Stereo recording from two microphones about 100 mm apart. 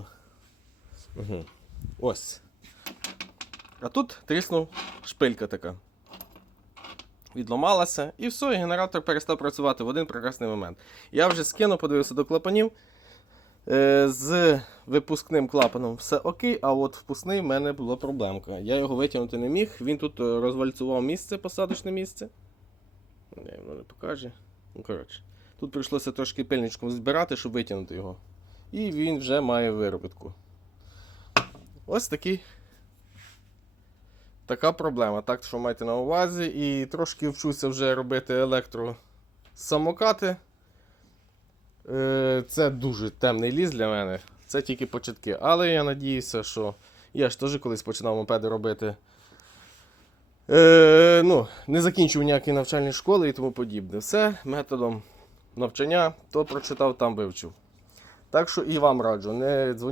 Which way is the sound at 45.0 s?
35° left (ahead or behind).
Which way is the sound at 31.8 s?
25° left (ahead or behind).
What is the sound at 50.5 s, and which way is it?
Speech, 30° left (ahead or behind).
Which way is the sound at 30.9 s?
50° left (ahead or behind).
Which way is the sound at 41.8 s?
30° left (ahead or behind).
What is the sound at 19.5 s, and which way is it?
Speech, 25° left (ahead or behind).